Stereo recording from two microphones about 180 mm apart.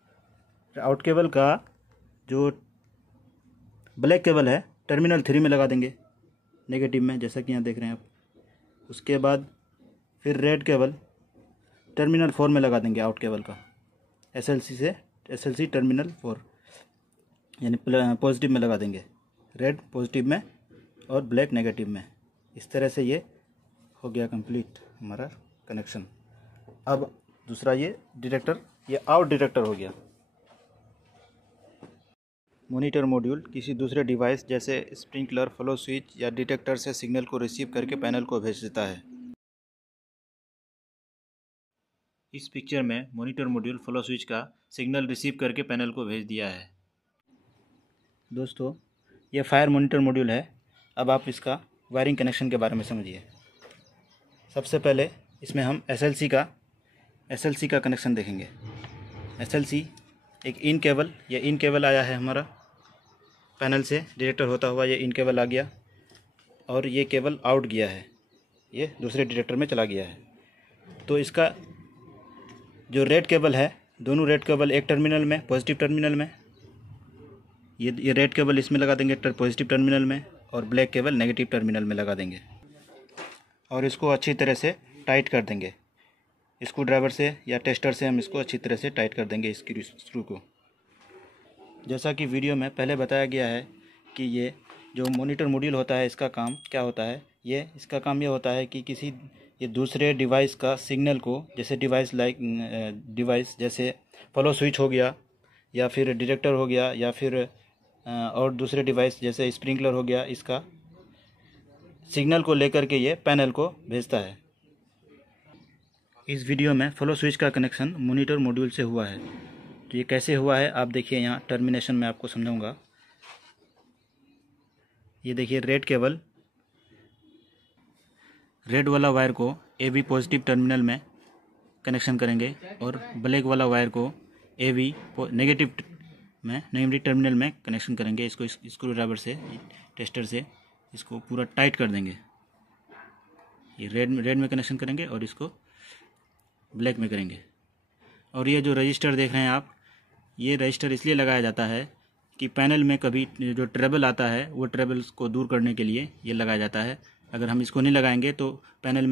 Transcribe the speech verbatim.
Out cable का जो black cable है टर्मिनल थ्री में लगा देंगे, नेगेटिव में, जैसा कि यहाँ देख रहे हैं आप। उसके बाद फिर रेड केबल टर्मिनल फोर में लगा देंगे आउट केबल का, एसएलसी से एसएलसी टर्मिनल फोर, यानी पॉजिटिव में लगा देंगे, रेड पॉजिटिव में और ब्लैक नेगेटिव में। इस तरह से ये हो गया कंप्लीट हमारा कनेक्शन। अब दूसरा ये डिटेक्टर, ये आउट डिटेक्टर हो गया। मॉनिटर मॉड्यूल किसी दूसरे डिवाइस जैसे स्प्रिंकलर, फ्लो स्विच या डिटेक्टर से सिग्नल को रिसीव करके पैनल को भेज देता है। इस पिक्चर में मॉनिटर मॉड्यूल फ्लो स्विच का सिग्नल रिसीव करके पैनल को भेज दिया है। दोस्तों, ये फायर मॉनिटर मॉड्यूल है। अब आप इसका वायरिंग कनेक्शन के बारे में समझिए। सबसे पहले इसमें हम एसएलसी का एसएलसी का कनेक्शन देखेंगे। एसएलसी एक इन केबल, ये इन केबल आया है हमारा पैनल से, डिटेक्टर होता हुआ ये इन केबल आ गया और ये केबल आउट गया है, ये दूसरे डिटेक्टर में चला गया है। तो इसका जो रेड केबल है, दोनों रेड केबल एक टर्मिनल में, पॉजिटिव टर्मिनल में, ये ये रेड केबल इसमें लगा देंगे पॉजिटिव टर्मिनल में और ब्लैक केबल नेगेटिव टर्मिनल में लगा देंगे और इसको अच्छी तरह से टाइट कर देंगे। स्क्रू ड्राइवर से या टेस्टर से हम इसको अच्छी तरह से टाइट कर देंगे इस स्क्रू को। जैसा कि वीडियो में पहले बताया गया है कि ये जो मॉनिटर मॉड्यूल होता है, इसका काम क्या होता है, ये इसका काम ये होता है कि किसी ये दूसरे डिवाइस का सिग्नल को, जैसे डिवाइस लाइक डिवाइस जैसे फ्लो स्विच हो गया या फिर डिटेक्टर हो गया या फिर और दूसरे डिवाइस जैसे स्प्रिंकलर हो गया, इसका सिग्नल को लेकर के ये पैनल को भेजता है। इस वीडियो में फ्लो स्विच का कनेक्शन मॉनिटर मॉड्यूल से हुआ है। तो ये कैसे हुआ है आप देखिए, यहाँ टर्मिनेशन में आपको समझाऊंगा। ये देखिए रेड केबल, रेड वाला वायर को ए बी पॉजिटिव टर्मिनल में कनेक्शन करेंगे और ब्लैक वाला वायर को ए बी नेगेटिव में नेगेटिव टर्मिनल में कनेक्शन करेंगे। इसको स्क्रू ड्राइवर से, टेस्टर से इसको पूरा टाइट कर देंगे। ये रेड में रेड में कनेक्शन करेंगे और इसको ब्लैक में करेंगे। और ये जो रजिस्टर देख रहे हैं आप, ये रजिस्टर इसलिए लगाया जाता है कि पैनल में कभी जो ट्रबल आता है वो ट्रबल्स को दूर करने के लिए ये लगाया जाता है। अगर हम इसको नहीं लगाएंगे तो पैनल में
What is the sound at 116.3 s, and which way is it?
Speech, 5° right (ahead or behind).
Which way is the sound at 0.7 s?
10° left (ahead or behind).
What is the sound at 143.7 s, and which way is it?
Speech, 35° right (ahead or behind).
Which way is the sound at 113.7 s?
5° right (ahead or behind).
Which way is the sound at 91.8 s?
Centre (ahead or behind).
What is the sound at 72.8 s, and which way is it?
Speech, centre (ahead or behind).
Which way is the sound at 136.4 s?
30° right (ahead or behind).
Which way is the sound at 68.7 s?
5° right (ahead or behind).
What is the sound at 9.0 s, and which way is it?
Speech, 10° left (ahead or behind).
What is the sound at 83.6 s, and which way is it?
Speech, centre (ahead or behind).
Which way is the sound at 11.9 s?
10° left (ahead or behind).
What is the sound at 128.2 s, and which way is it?
A man's voice, 30° right (ahead or behind).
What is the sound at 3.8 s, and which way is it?
Speech, 15° left (ahead or behind).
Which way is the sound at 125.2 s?
5° right (ahead or behind).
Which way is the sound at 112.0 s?
5° right (ahead or behind).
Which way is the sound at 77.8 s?
5° left (ahead or behind).